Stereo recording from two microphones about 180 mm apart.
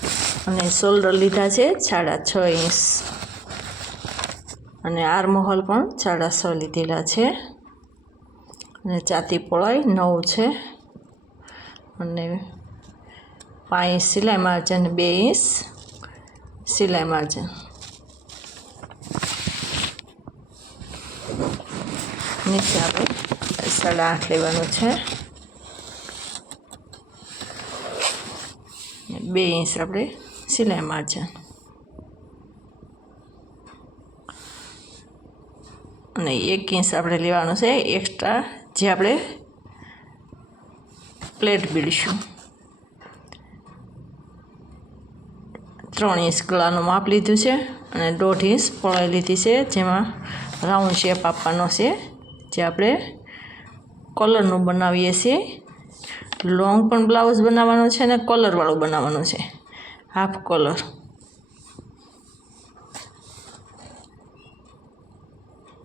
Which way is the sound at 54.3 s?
15° left (ahead or behind).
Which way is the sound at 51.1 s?
10° left (ahead or behind).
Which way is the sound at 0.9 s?
15° left (ahead or behind).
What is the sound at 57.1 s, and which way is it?
Speech, 15° left (ahead or behind).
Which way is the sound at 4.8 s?
10° left (ahead or behind).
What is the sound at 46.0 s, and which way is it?
Speech, 5° right (ahead or behind).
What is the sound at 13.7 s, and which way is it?
A woman's voice, 15° left (ahead or behind).